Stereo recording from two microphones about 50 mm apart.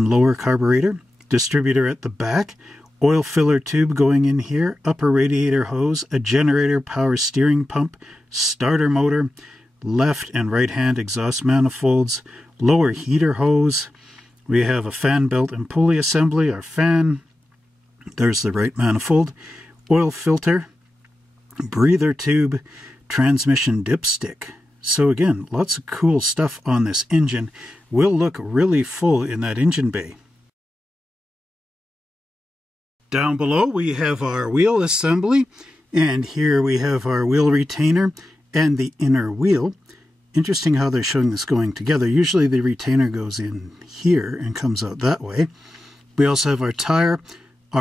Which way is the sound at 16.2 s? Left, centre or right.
Centre.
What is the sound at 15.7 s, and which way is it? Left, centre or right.
Speech, centre.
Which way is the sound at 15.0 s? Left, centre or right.
Centre.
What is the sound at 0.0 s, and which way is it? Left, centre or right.
Speech, centre.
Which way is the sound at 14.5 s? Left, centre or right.
Centre.